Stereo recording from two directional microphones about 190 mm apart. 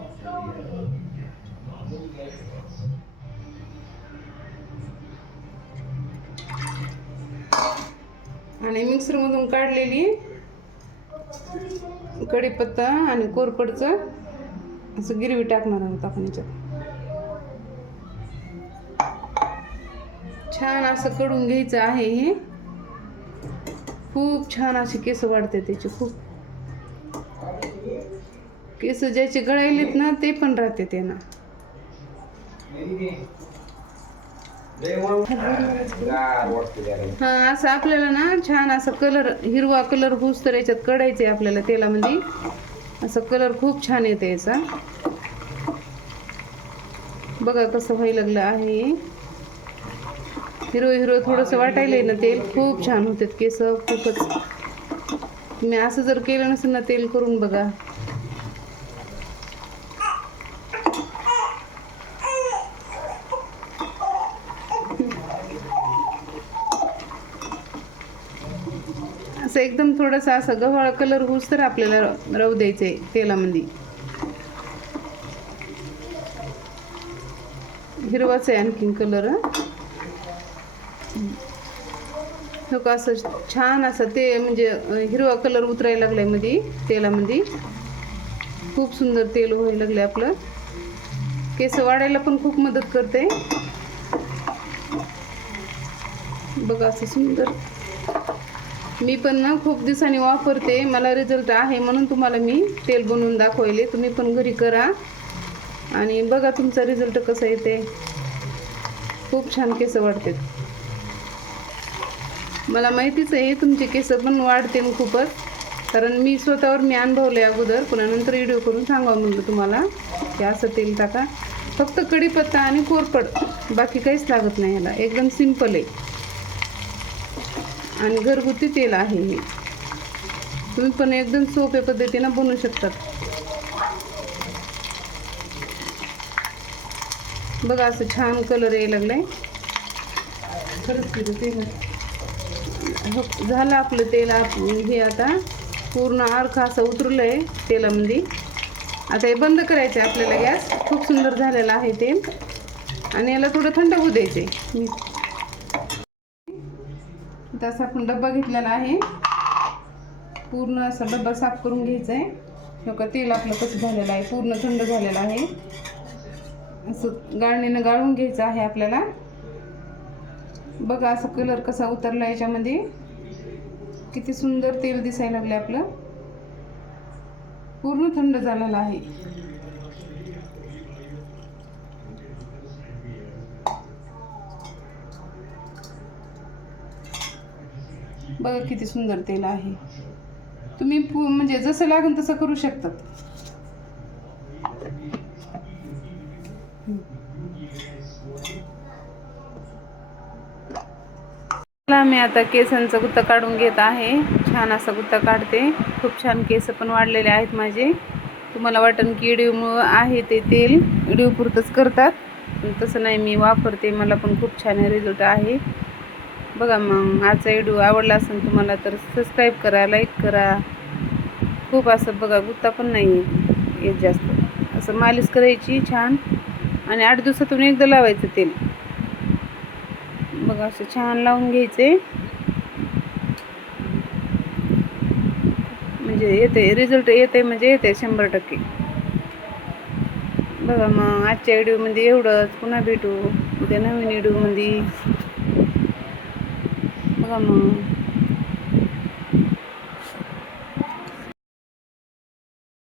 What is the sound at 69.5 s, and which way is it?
A woman's voice, 50° right (ahead or behind).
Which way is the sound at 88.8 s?
50° right (ahead or behind).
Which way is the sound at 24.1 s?
40° right (ahead or behind).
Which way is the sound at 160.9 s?
50° left (ahead or behind).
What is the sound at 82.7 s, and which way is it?
A woman's voice, 50° right (ahead or behind).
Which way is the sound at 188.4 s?
50° left (ahead or behind).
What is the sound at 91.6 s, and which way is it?
A woman's voice, 50° right (ahead or behind).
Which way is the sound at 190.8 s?
50° left (ahead or behind).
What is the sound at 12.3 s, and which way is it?
A woman's voice, 45° right (ahead or behind).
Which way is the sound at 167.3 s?
50° left (ahead or behind).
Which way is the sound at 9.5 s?
60° right (ahead or behind).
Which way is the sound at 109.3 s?
45° right (ahead or behind).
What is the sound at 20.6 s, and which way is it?
A woman's voice, 45° right (ahead or behind).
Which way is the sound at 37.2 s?
55° right (ahead or behind).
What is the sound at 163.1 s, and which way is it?
A man's voice, 55° left (ahead or behind).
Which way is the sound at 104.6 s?
50° right (ahead or behind).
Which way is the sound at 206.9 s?
10° left (ahead or behind).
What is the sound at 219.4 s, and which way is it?
Speech, 10° left (ahead or behind).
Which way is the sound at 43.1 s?
50° right (ahead or behind).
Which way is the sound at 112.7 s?
50° right (ahead or behind).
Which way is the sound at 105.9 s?
50° right (ahead or behind).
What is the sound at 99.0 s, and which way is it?
A woman's voice, 50° right (ahead or behind).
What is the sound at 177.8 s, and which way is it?
A man's voice, 55° left (ahead or behind).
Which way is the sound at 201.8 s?
10° left (ahead or behind).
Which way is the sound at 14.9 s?
40° right (ahead or behind).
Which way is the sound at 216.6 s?
10° left (ahead or behind).